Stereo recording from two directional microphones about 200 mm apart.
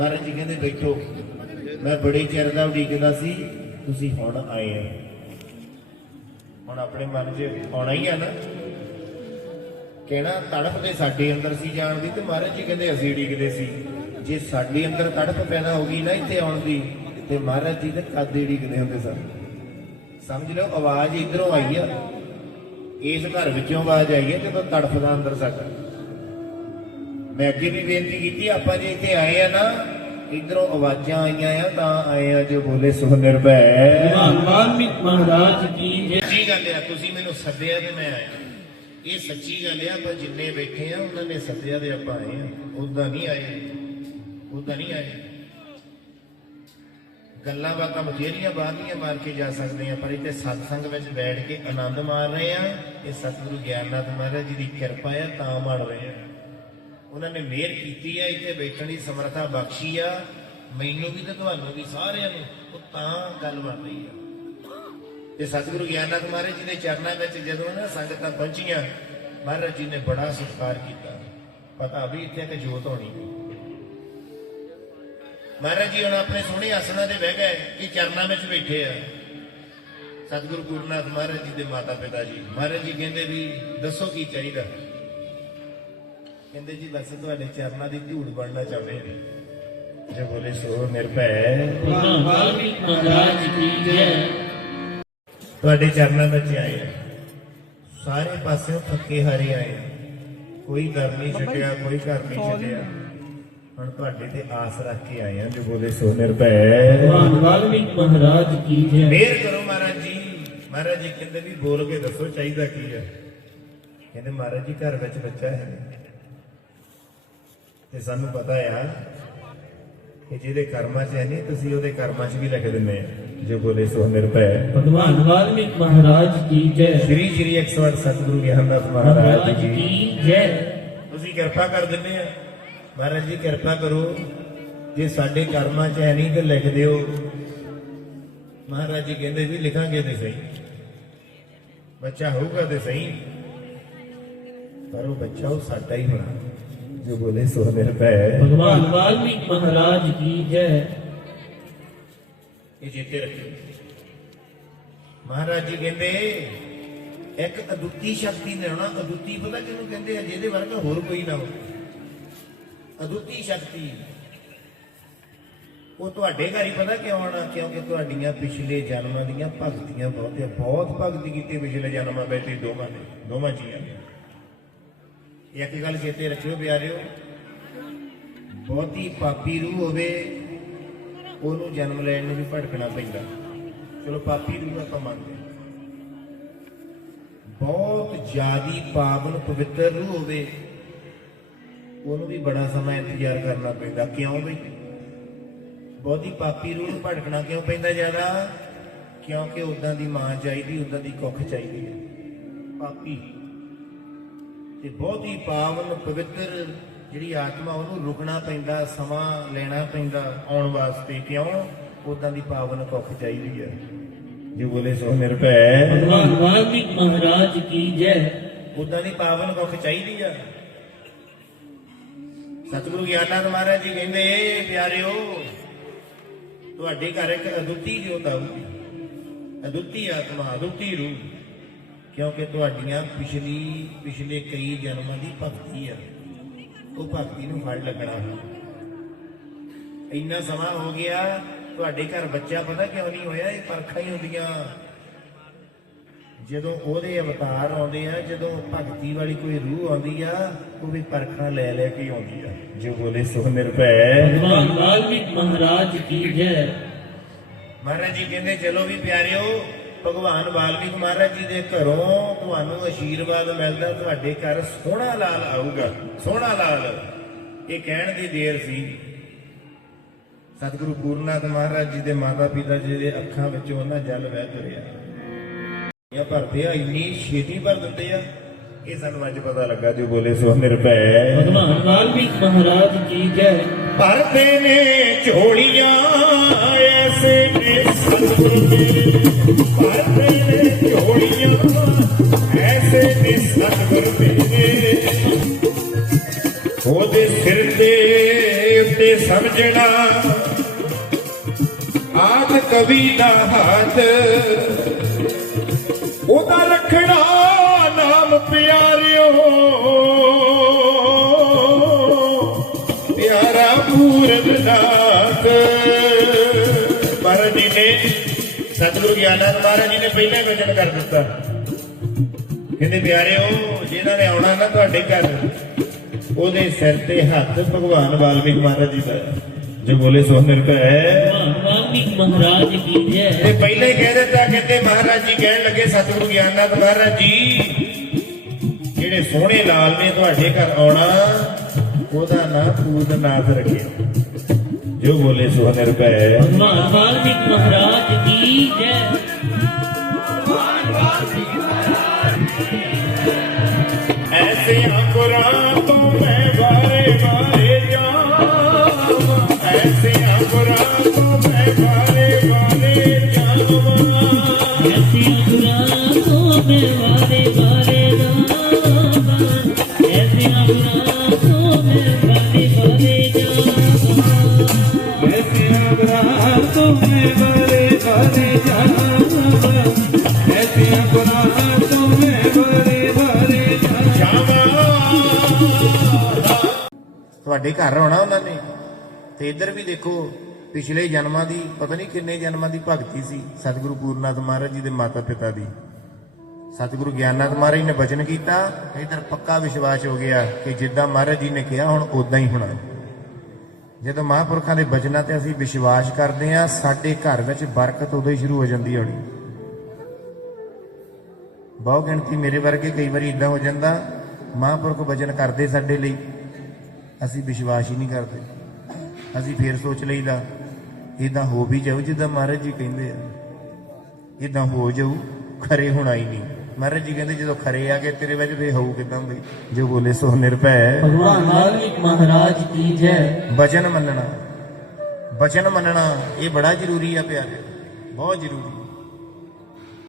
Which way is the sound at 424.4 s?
40° left (ahead or behind).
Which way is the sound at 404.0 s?
40° left (ahead or behind).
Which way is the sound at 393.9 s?
40° left (ahead or behind).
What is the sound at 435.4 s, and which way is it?
A man's voice, 40° left (ahead or behind).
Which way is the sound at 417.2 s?
40° left (ahead or behind).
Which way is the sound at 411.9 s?
40° left (ahead or behind).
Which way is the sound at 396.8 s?
40° left (ahead or behind).